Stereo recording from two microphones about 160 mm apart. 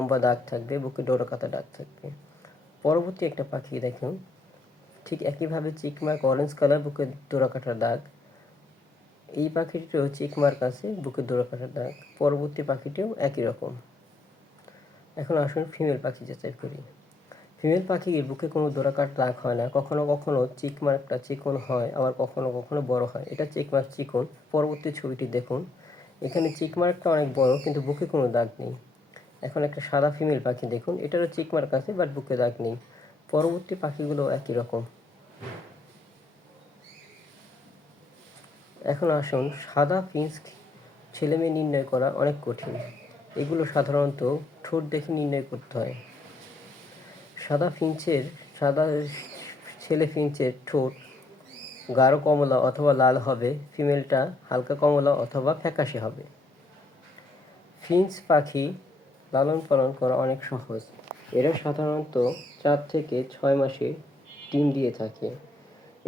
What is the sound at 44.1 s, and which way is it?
Speech, 20° left (ahead or behind).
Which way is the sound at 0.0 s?
20° left (ahead or behind).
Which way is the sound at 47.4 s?
20° left (ahead or behind).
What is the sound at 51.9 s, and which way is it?
Speech, 20° left (ahead or behind).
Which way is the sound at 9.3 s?
20° left (ahead or behind).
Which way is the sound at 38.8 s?
20° left (ahead or behind).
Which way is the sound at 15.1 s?
20° left (ahead or behind).